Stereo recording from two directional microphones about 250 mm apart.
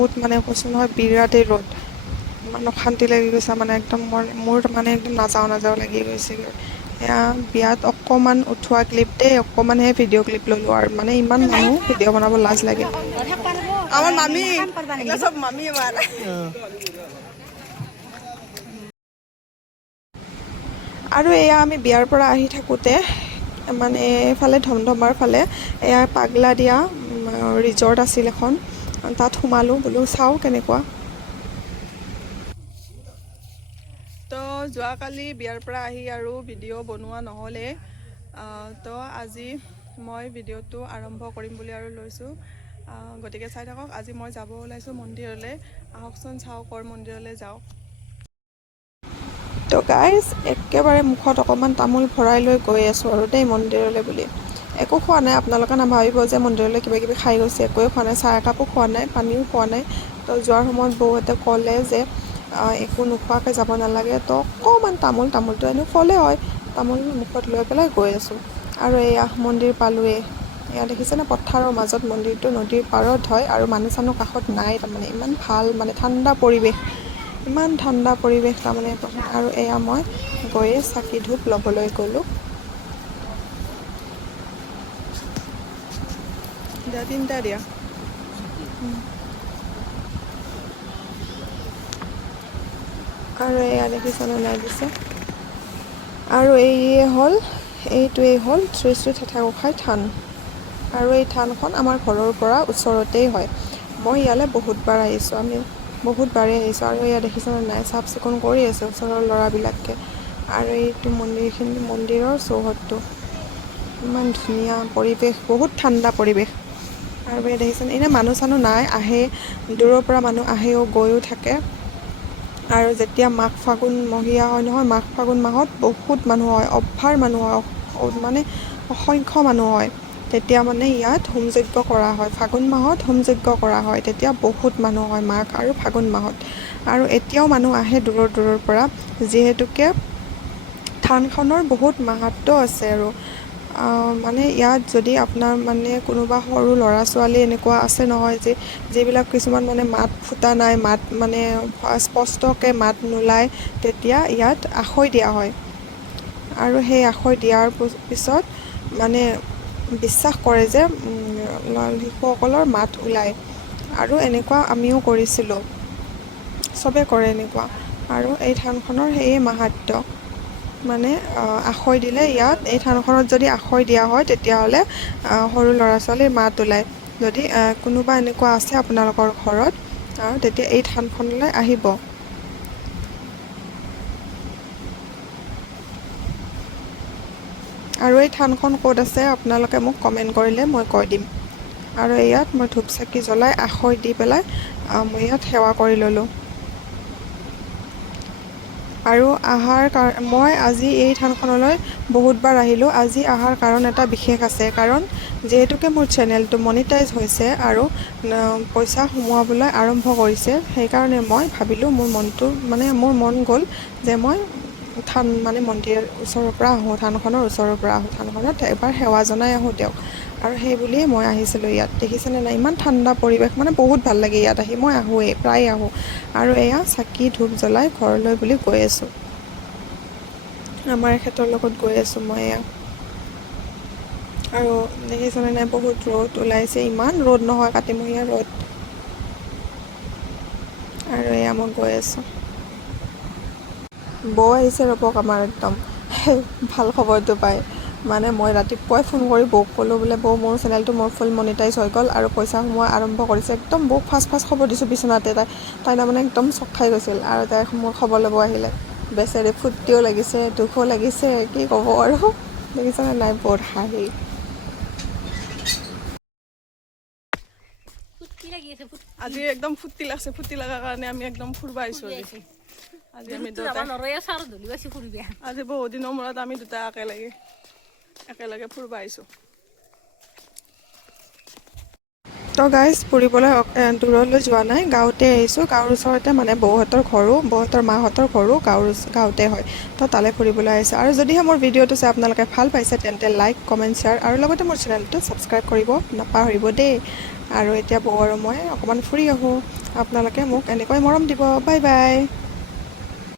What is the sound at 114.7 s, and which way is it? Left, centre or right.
Speech, left.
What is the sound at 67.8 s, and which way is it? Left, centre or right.
Speech, left.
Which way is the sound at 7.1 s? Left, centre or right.
Left.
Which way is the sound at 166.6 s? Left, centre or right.
Left.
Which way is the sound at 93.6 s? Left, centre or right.
Left.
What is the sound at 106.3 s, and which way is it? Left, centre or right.
Speech, left.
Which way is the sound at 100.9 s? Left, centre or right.
Left.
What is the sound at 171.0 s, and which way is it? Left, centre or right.
Speech, left.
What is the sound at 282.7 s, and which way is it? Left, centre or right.
Speech, left.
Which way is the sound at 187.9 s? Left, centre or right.
Left.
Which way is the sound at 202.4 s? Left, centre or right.
Left.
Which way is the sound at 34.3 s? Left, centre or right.
Centre.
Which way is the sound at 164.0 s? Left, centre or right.
Left.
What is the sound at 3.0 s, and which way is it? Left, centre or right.
Speech, left.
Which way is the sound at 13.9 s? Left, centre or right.
Centre.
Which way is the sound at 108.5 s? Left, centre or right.
Left.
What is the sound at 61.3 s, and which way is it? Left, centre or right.
Speech, left.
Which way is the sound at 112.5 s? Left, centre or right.
Left.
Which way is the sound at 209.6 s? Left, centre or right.
Left.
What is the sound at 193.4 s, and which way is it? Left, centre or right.
Speech, left.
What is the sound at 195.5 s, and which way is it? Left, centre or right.
Speech, left.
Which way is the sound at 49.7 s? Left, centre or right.
Left.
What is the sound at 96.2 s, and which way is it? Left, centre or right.
Speech, left.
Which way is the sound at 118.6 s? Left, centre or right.
Left.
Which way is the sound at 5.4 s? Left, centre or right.
Left.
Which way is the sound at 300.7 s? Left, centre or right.
Left.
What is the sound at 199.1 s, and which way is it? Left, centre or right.
Speech, left.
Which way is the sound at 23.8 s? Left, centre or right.
Left.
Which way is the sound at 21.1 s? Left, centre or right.
Left.